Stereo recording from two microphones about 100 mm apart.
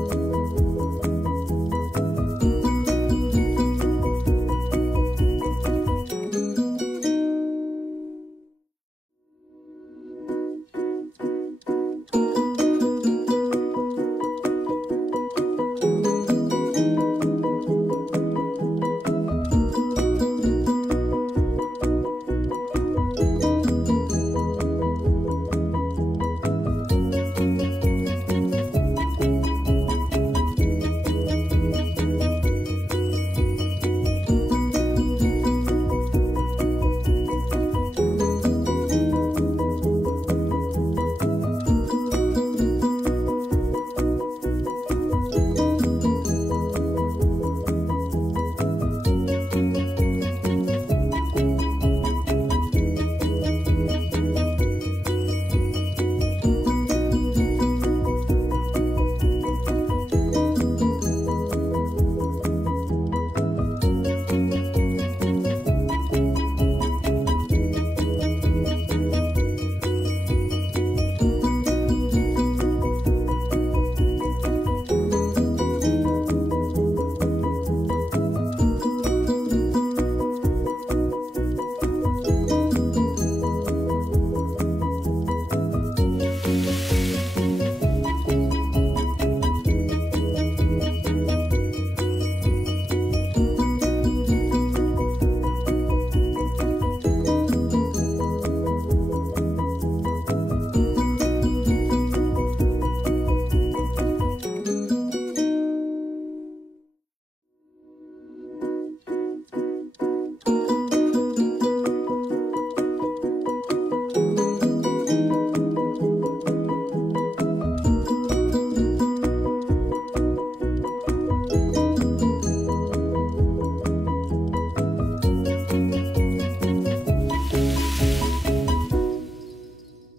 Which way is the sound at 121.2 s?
Centre (ahead or behind).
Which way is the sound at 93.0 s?
Centre (ahead or behind).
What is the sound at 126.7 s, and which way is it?
Music, centre (ahead or behind).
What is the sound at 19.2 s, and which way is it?
Music, 5° right (ahead or behind).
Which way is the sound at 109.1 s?
20° left (ahead or behind).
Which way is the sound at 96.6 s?
Centre (ahead or behind).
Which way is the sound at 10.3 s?
15° left (ahead or behind).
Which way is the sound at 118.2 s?
Centre (ahead or behind).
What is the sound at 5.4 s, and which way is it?
Music, centre (ahead or behind).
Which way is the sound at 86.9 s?
Centre (ahead or behind).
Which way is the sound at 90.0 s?
Centre (ahead or behind).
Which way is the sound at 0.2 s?
Centre (ahead or behind).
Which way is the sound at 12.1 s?
5° right (ahead or behind).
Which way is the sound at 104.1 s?
Centre (ahead or behind).